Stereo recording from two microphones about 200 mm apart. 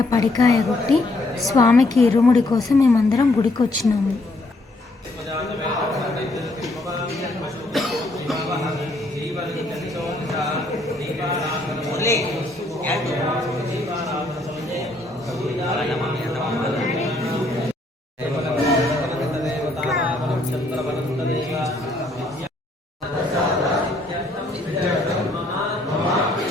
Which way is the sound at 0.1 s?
15° left (ahead or behind).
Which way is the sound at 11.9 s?
15° left (ahead or behind).